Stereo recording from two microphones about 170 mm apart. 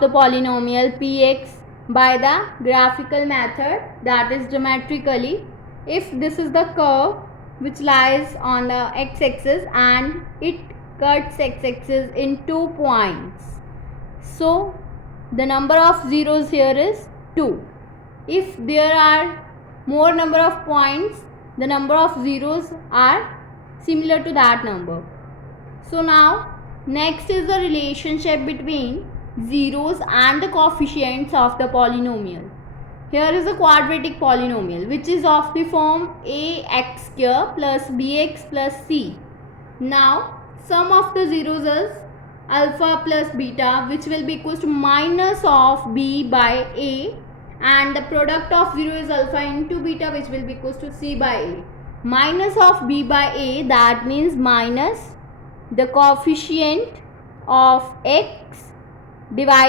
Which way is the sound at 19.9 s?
35° left (ahead or behind).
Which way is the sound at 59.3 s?
35° left (ahead or behind).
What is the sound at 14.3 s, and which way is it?
A woman's voice, 35° left (ahead or behind).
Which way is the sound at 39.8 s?
40° left (ahead or behind).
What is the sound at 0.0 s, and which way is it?
A woman's voice, 35° left (ahead or behind).